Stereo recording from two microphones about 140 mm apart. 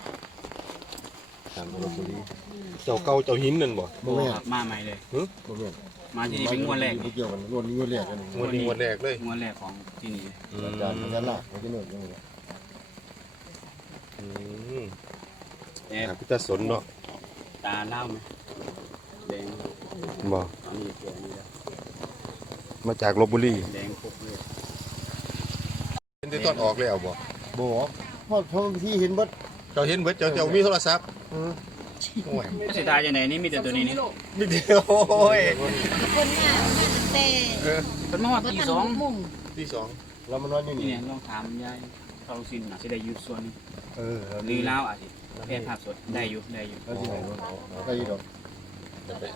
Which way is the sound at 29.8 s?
Centre (ahead or behind).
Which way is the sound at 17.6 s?
15° left (ahead or behind).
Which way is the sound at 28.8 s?
30° right (ahead or behind).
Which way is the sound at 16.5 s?
5° left (ahead or behind).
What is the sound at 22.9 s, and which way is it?
Speech, centre (ahead or behind).